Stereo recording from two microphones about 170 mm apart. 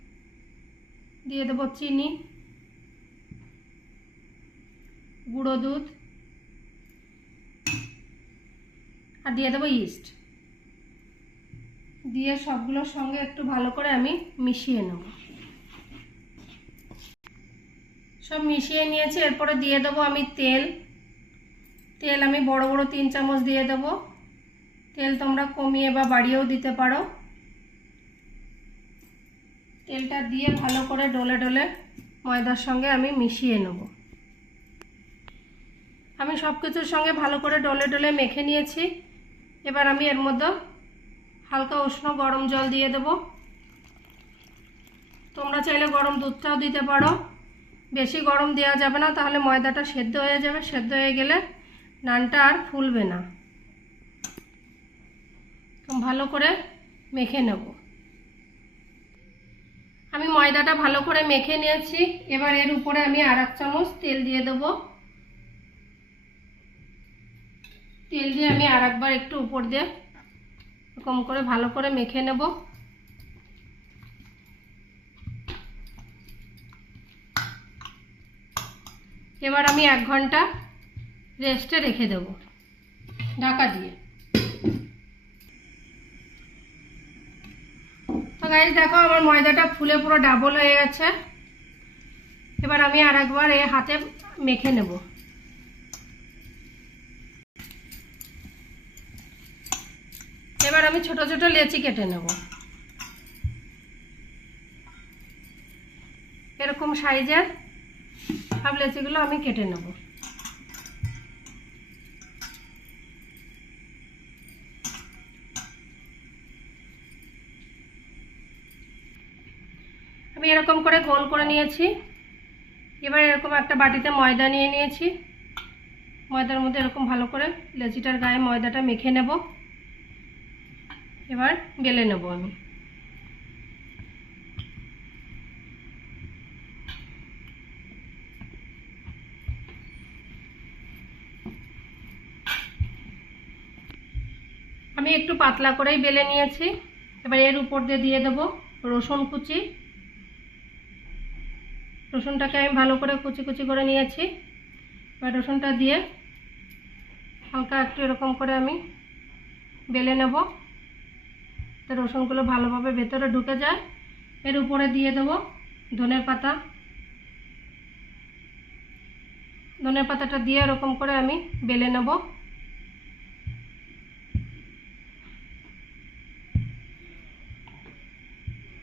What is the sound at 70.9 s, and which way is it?
A woman's voice, 5° right (ahead or behind).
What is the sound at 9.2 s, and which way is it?
A woman's voice, 25° left (ahead or behind).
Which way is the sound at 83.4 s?
25° left (ahead or behind).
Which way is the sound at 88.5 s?
10° left (ahead or behind).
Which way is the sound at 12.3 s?
30° left (ahead or behind).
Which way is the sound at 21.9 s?
25° left (ahead or behind).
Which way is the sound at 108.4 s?
15° left (ahead or behind).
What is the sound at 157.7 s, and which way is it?
Speech, 15° left (ahead or behind).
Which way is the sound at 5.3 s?
25° left (ahead or behind).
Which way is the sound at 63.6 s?
20° left (ahead or behind).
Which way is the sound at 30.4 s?
40° left (ahead or behind).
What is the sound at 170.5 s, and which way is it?
Speech, 15° left (ahead or behind).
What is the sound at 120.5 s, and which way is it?
A woman's voice, 15° left (ahead or behind).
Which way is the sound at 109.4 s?
30° left (ahead or behind).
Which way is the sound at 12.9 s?
50° left (ahead or behind).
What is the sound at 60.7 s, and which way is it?
A woman's voice, 10° left (ahead or behind).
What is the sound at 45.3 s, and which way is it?
A woman's voice, 35° left (ahead or behind).